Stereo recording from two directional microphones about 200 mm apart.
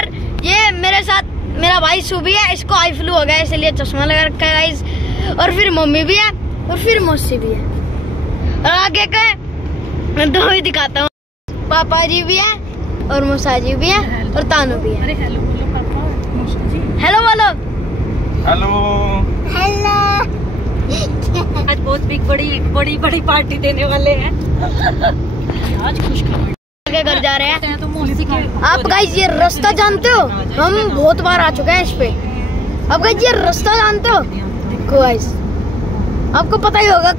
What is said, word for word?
ये मेरे साथ मेरा भाई सुबी है, इसको आई फ्लू हो गया इसलिए चश्मा लगा रखा है गाइस। और फिर मम्मी भी है और फिर मौसी भी है। और आगे का दो ही दिखाता हूँ, पापा जी भी है और मौसा जी भी है और तानू भी है। हेलो बोलो पापा, मौसा जी हेलो बोलो। Hello hello. आज बहुत बिग बड़ी बड़ी बड़ी पार्टी देने वाले हैं। आज खुशखबरी के घर जा रहे हैं तो मौसी के। आप गाइस ये रास्ता जानते हो, हम बहुत बार आ चुके हैं इस पे। आप गाइस ये रास्ता जानते हो गाइस, आपको पता ही होगा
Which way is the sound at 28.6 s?
5° right (ahead or behind).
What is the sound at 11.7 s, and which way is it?
Speech, 10° left (ahead or behind).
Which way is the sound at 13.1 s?
5° right (ahead or behind).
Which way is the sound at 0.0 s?
Centre (ahead or behind).